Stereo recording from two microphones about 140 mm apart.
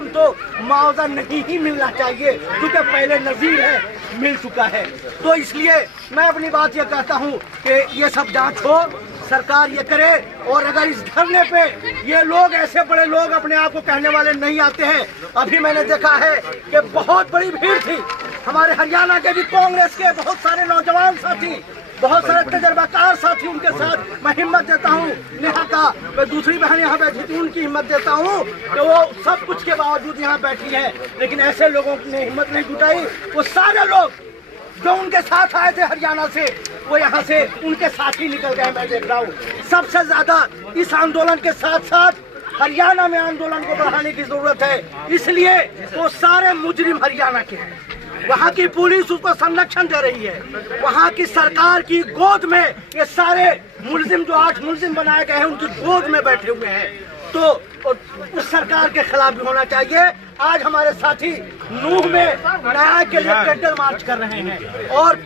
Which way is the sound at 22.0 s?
40° right (ahead or behind).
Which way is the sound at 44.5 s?
40° right (ahead or behind).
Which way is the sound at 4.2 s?
40° right (ahead or behind).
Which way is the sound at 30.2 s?
35° right (ahead or behind).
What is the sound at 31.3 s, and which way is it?
A man's voice, 45° right (ahead or behind).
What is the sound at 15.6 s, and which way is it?
A man's voice, 30° right (ahead or behind).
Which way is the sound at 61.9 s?
40° right (ahead or behind).